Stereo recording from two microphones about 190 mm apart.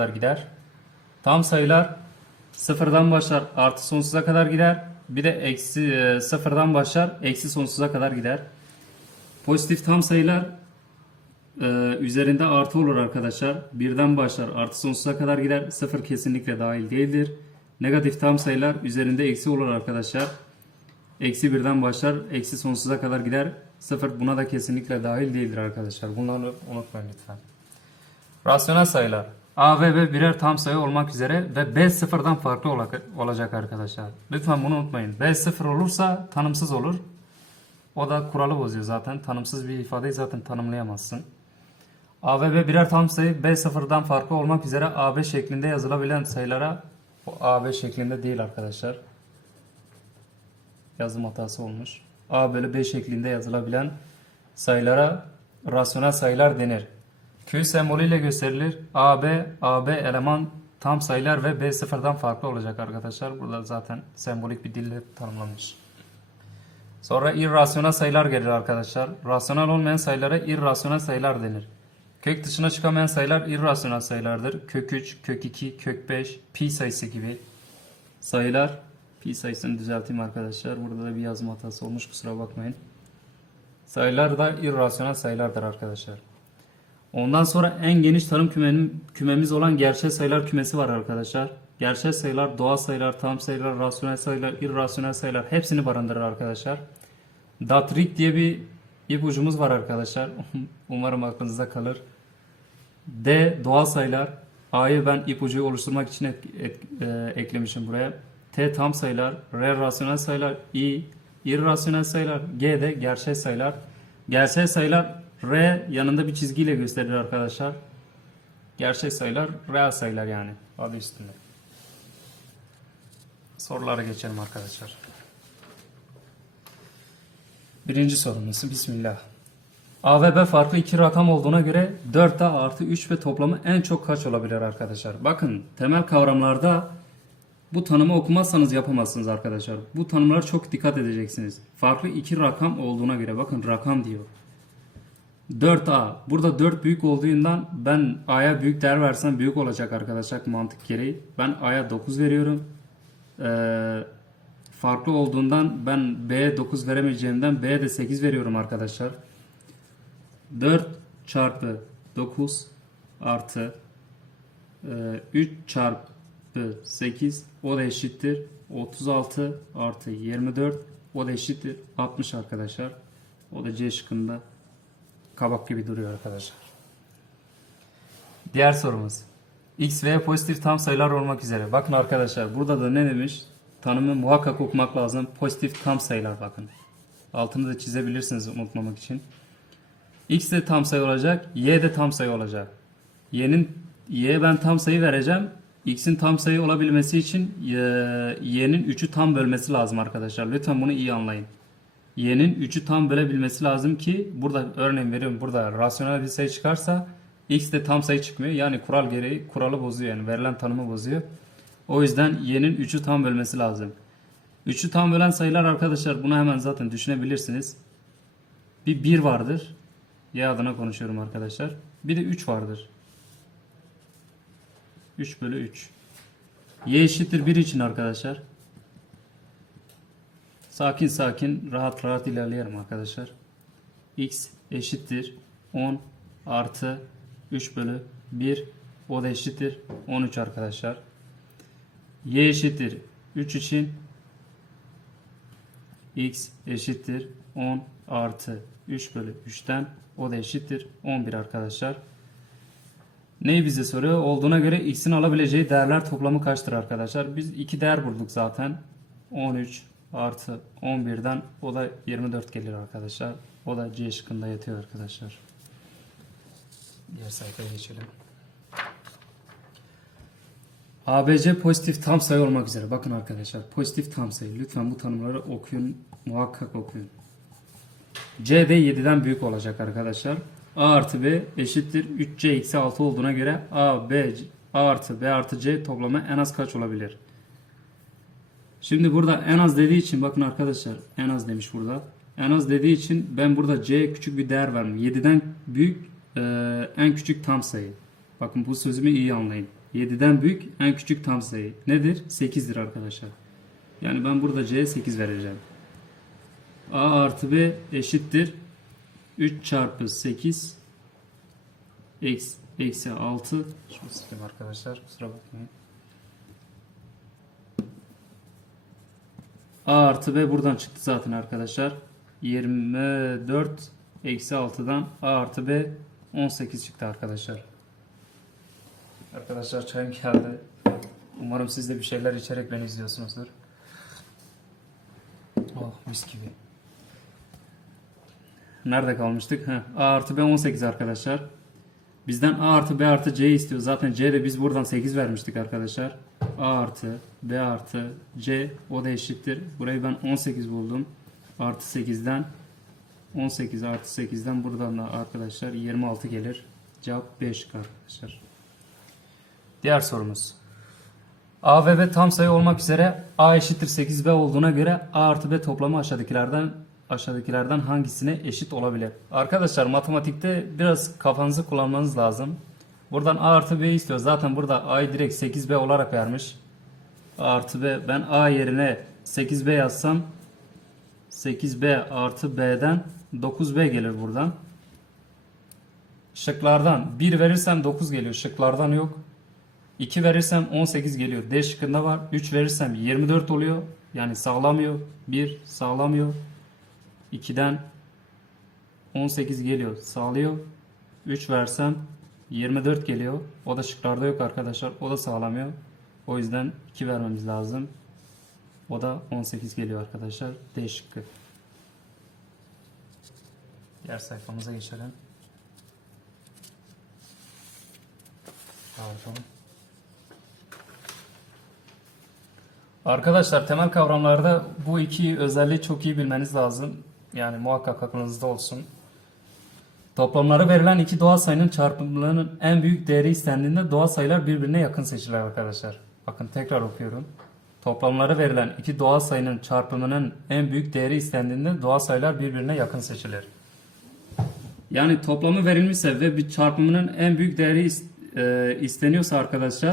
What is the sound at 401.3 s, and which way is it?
Speech, 35° right (ahead or behind).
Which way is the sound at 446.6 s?
45° right (ahead or behind).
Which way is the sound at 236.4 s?
35° right (ahead or behind).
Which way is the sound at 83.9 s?
30° right (ahead or behind).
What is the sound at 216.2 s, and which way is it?
Speech, 40° right (ahead or behind).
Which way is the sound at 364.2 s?
40° right (ahead or behind).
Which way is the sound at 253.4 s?
40° right (ahead or behind).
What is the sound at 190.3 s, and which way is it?
A man's voice, 40° right (ahead or behind).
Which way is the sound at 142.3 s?
45° right (ahead or behind).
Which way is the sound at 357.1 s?
45° right (ahead or behind).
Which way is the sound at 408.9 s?
35° right (ahead or behind).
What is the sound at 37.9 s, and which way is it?
Speech, 10° right (ahead or behind).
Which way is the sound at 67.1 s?
15° right (ahead or behind).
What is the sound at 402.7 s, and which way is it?
Speech, 35° right (ahead or behind).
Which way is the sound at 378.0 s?
40° right (ahead or behind).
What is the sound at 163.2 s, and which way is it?
Speech, 45° right (ahead or behind).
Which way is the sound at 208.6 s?
40° right (ahead or behind).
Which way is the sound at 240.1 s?
35° right (ahead or behind).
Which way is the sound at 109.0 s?
35° right (ahead or behind).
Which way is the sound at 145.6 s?
40° right (ahead or behind).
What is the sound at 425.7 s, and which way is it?
A man's voice, 25° right (ahead or behind).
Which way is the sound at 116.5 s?
30° right (ahead or behind).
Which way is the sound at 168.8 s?
40° right (ahead or behind).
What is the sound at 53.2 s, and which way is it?
Speech, 35° right (ahead or behind).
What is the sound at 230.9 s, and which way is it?
Speech, 40° right (ahead or behind).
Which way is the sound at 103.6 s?
30° right (ahead or behind).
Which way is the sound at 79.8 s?
35° right (ahead or behind).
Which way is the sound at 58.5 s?
10° right (ahead or behind).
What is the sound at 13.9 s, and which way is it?
A man's voice, 45° right (ahead or behind).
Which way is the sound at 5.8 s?
40° right (ahead or behind).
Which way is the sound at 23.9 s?
45° right (ahead or behind).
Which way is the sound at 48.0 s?
35° right (ahead or behind).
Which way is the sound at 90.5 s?
35° right (ahead or behind).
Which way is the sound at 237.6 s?
40° right (ahead or behind).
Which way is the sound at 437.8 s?
25° right (ahead or behind).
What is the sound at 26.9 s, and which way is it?
Speech, 20° right (ahead or behind).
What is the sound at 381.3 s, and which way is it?
Speech, 35° right (ahead or behind).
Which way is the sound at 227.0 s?
40° right (ahead or behind).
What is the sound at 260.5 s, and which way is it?
Speech, 35° right (ahead or behind).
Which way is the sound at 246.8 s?
40° right (ahead or behind).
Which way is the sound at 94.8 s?
30° right (ahead or behind).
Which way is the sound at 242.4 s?
35° right (ahead or behind).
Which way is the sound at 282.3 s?
45° right (ahead or behind).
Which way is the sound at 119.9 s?
35° right (ahead or behind).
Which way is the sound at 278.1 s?
45° right (ahead or behind).